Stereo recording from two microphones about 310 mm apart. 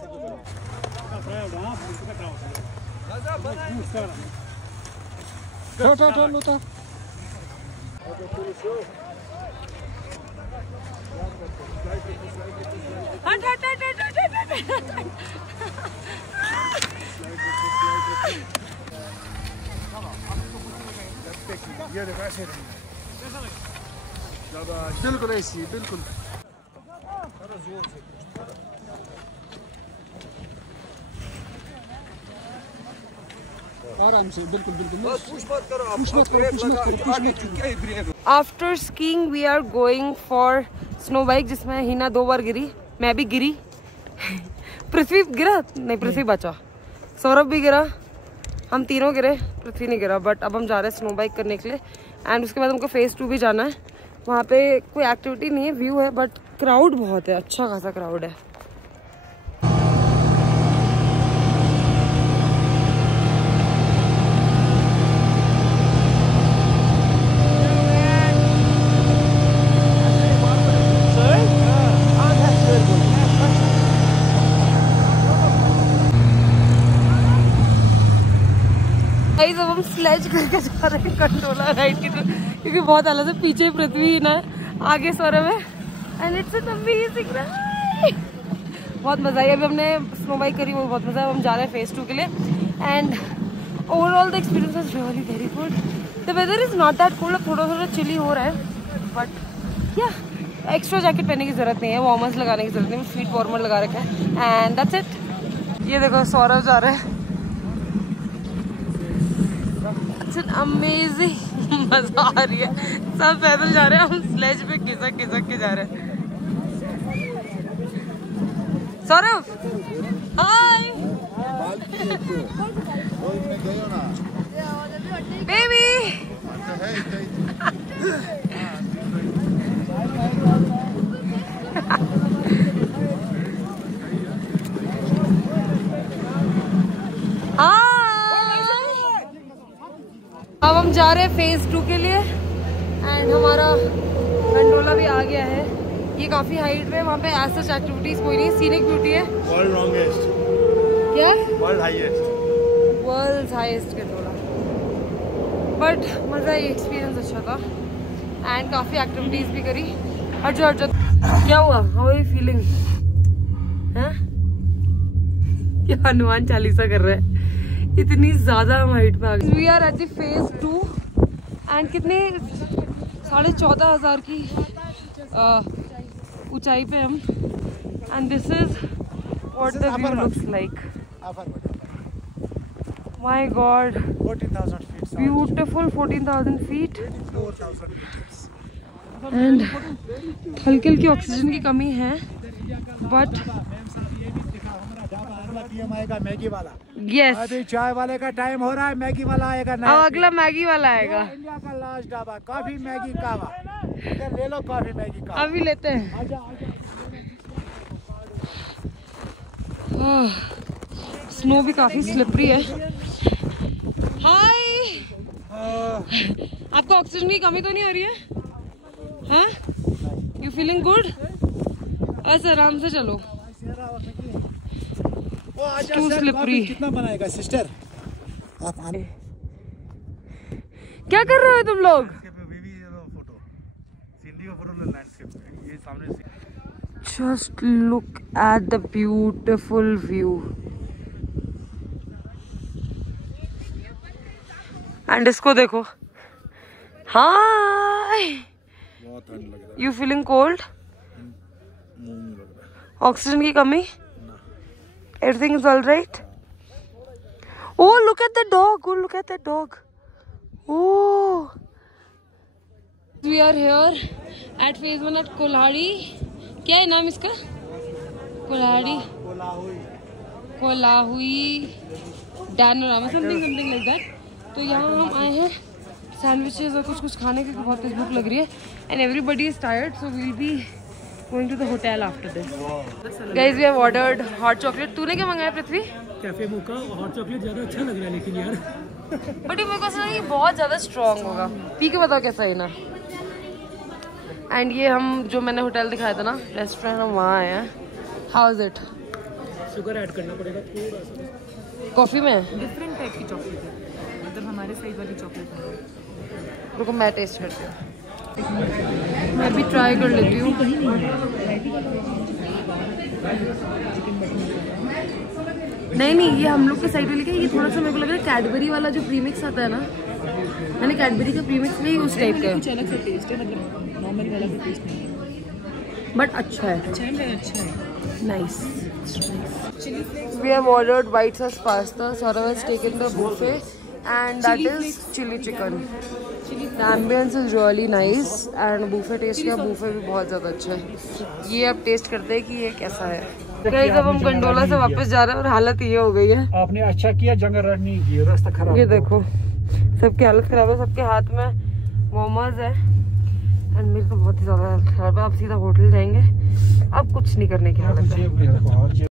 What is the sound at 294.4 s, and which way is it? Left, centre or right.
A woman's voice, centre.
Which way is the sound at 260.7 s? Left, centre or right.
Centre.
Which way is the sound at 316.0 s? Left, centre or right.
Centre.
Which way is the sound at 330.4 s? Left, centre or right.
Centre.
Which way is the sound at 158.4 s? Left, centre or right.
Centre.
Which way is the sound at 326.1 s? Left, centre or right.
Centre.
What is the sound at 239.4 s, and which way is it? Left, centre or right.
Speech, centre.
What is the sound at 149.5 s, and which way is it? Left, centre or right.
Speech, left.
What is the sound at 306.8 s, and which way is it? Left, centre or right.
A woman's voice, centre.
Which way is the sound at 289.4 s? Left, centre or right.
Centre.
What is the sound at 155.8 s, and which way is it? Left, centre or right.
Speech, centre.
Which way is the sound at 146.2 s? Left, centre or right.
Centre.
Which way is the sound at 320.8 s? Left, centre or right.
Centre.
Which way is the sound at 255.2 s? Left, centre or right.
Centre.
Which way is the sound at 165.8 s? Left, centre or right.
Centre.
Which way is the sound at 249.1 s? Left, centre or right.
Left.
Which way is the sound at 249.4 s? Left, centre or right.
Centre.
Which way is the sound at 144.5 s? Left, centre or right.
Centre.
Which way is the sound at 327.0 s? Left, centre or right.
Left.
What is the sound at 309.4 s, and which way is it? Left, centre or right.
A woman's voice, centre.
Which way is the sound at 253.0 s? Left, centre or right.
Centre.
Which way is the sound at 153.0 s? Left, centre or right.
Centre.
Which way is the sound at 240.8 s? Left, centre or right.
Left.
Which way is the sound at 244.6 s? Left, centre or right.
Centre.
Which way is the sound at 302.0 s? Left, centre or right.
Centre.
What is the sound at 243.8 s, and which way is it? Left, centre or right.
Boat, left.